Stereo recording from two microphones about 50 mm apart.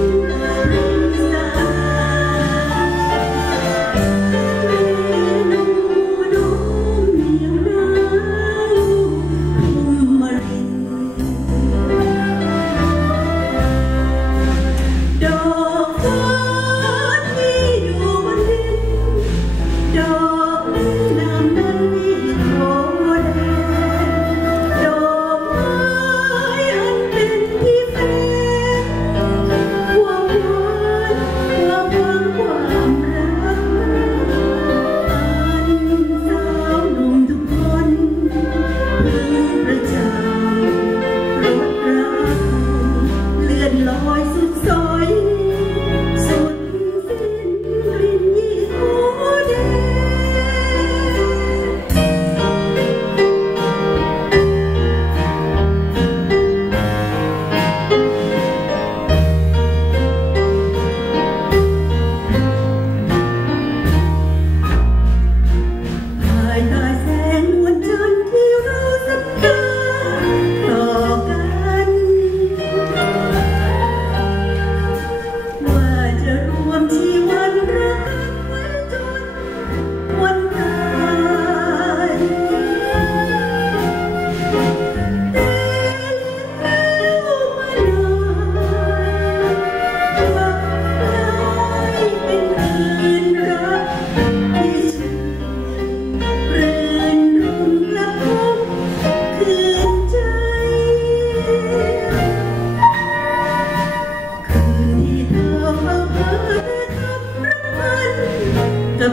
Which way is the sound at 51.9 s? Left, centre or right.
Left.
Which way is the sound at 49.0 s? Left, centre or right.
Left.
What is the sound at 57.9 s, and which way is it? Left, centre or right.
Music, left.